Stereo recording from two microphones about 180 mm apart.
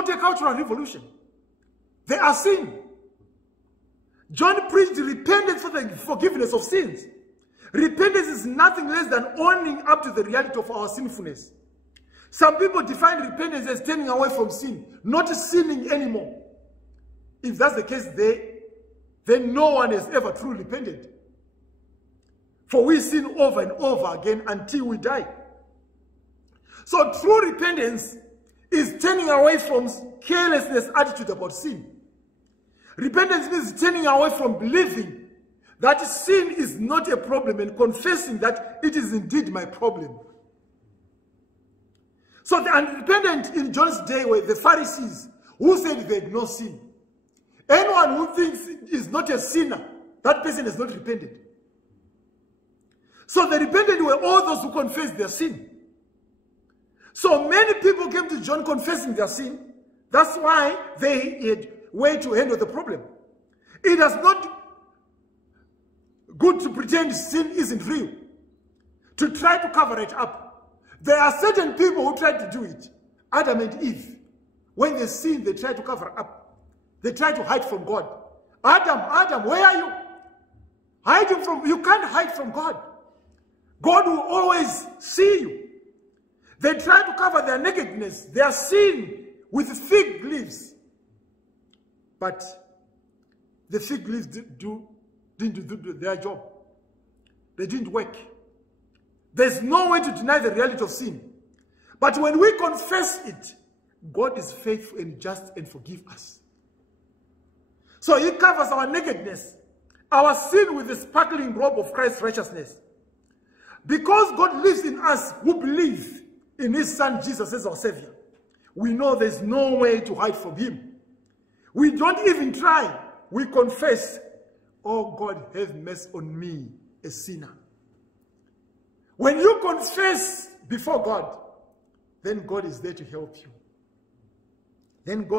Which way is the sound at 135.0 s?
15° left (ahead or behind).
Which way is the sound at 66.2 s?
10° left (ahead or behind).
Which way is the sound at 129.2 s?
15° left (ahead or behind).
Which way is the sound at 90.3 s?
15° left (ahead or behind).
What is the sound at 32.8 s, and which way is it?
A man's voice, 15° left (ahead or behind).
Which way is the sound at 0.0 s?
10° left (ahead or behind).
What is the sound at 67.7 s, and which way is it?
A man's voice, 15° left (ahead or behind).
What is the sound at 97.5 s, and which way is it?
A man's voice, 10° left (ahead or behind).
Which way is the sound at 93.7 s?
20° left (ahead or behind).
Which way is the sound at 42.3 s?
15° left (ahead or behind).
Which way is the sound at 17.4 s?
15° left (ahead or behind).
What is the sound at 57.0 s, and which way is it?
A man's voice, 10° left (ahead or behind).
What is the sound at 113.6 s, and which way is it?
A man's voice, 10° left (ahead or behind).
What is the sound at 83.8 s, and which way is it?
A man's voice, 15° left (ahead or behind).